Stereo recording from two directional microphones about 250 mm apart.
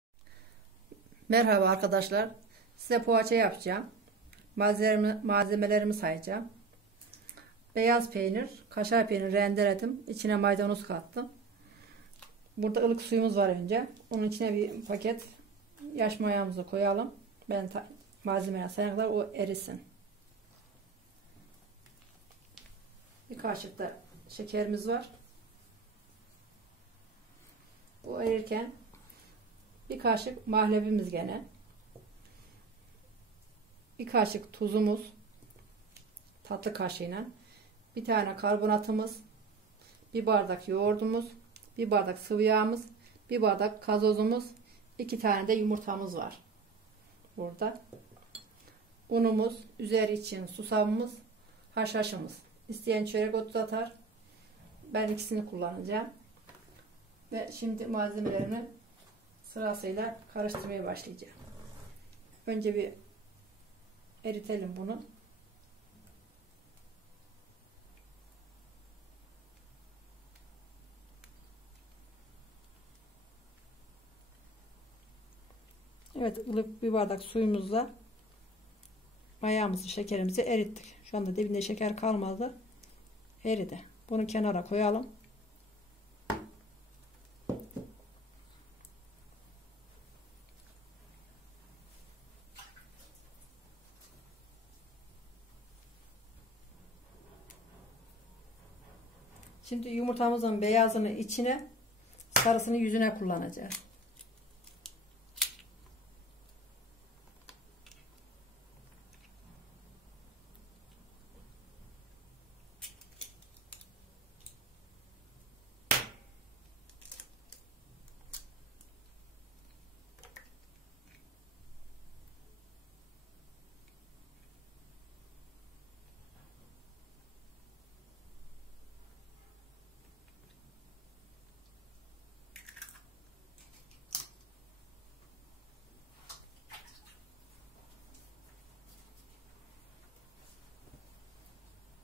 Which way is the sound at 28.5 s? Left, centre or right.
Right.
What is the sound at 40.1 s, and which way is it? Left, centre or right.
Speech, right.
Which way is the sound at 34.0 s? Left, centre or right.
Right.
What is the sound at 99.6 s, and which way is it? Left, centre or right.
Speech, left.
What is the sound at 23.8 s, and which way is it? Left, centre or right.
Speech, right.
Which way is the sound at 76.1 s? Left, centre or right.
Left.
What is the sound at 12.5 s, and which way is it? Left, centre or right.
Speech, right.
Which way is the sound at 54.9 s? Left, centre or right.
Right.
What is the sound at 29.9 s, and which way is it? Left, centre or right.
Speech, right.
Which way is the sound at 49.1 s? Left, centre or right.
Right.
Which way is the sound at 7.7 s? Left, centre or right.
Right.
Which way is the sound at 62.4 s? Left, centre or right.
Right.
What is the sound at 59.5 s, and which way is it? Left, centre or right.
A woman's voice, right.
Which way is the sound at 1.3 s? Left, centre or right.
Right.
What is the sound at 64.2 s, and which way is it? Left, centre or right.
A woman's voice, right.